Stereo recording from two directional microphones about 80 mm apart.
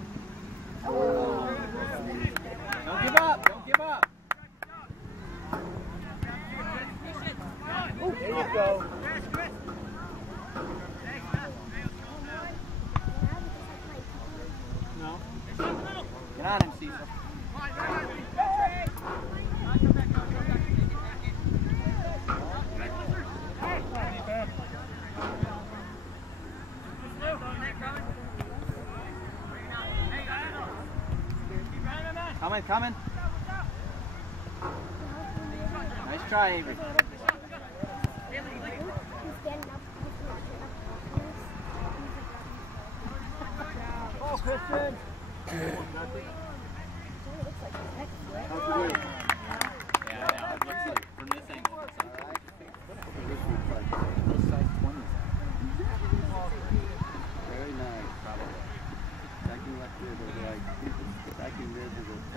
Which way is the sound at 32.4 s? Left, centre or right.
Right.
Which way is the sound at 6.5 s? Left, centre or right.
Left.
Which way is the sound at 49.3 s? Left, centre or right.
Left.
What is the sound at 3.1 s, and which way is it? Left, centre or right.
Chop, right.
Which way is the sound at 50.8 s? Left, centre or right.
Left.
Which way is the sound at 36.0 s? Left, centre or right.
Right.